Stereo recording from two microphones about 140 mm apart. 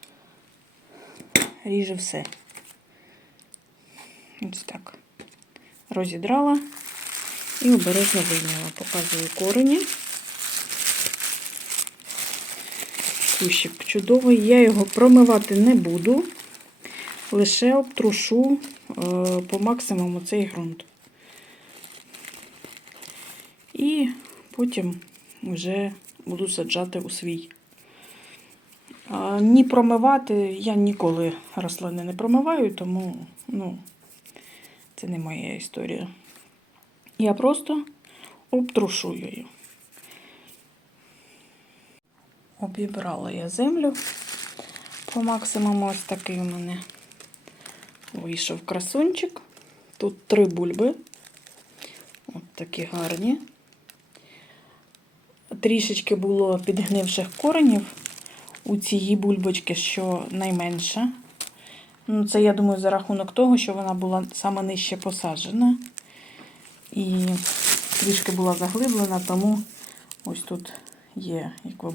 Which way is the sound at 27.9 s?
5° right (ahead or behind).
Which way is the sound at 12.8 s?
55° right (ahead or behind).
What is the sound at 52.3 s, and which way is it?
Speech, 10° left (ahead or behind).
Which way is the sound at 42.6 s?
5° right (ahead or behind).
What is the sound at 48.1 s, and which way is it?
Speech, 5° left (ahead or behind).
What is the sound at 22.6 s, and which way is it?
Crumpling, 35° right (ahead or behind).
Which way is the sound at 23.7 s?
10° right (ahead or behind).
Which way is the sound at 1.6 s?
20° right (ahead or behind).